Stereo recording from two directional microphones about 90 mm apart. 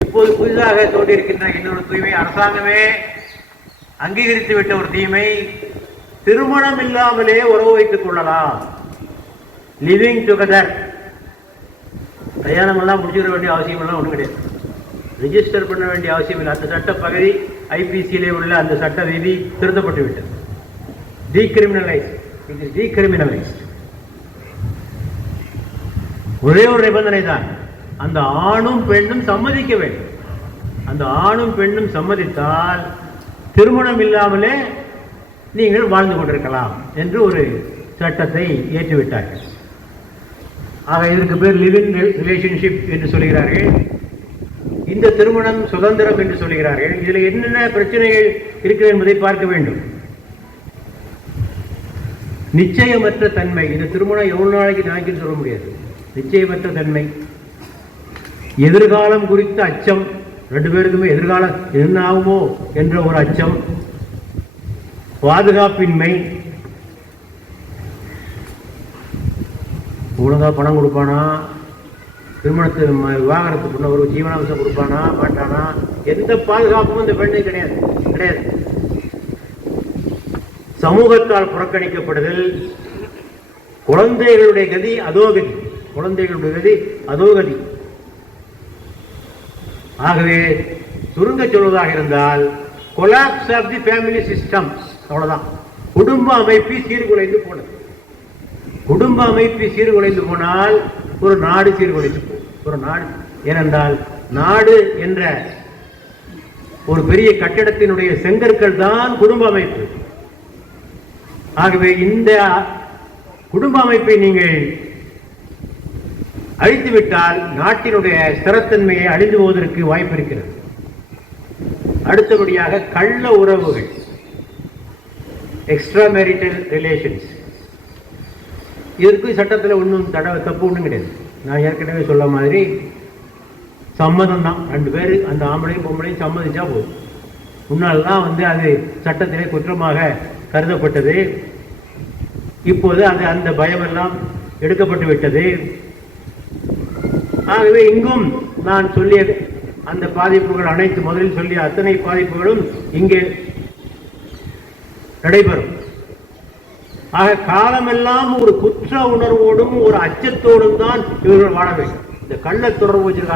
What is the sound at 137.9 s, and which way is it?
A man's voice, 15° right (ahead or behind).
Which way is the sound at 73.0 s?
25° right (ahead or behind).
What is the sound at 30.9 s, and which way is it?
A man's voice, 20° right (ahead or behind).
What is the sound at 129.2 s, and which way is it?
A man's voice, 20° right (ahead or behind).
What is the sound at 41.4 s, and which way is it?
A man's voice, 25° right (ahead or behind).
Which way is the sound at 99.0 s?
25° right (ahead or behind).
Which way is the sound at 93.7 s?
20° right (ahead or behind).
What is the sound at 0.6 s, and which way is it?
A man's voice, 20° right (ahead or behind).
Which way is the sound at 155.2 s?
15° right (ahead or behind).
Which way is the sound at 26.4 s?
15° right (ahead or behind).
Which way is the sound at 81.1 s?
15° right (ahead or behind).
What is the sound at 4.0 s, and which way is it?
A man's voice, 25° right (ahead or behind).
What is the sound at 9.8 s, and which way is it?
A man's voice, 20° right (ahead or behind).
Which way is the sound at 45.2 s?
25° right (ahead or behind).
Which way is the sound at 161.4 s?
20° right (ahead or behind).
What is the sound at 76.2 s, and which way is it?
A man's voice, 30° right (ahead or behind).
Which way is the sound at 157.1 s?
20° right (ahead or behind).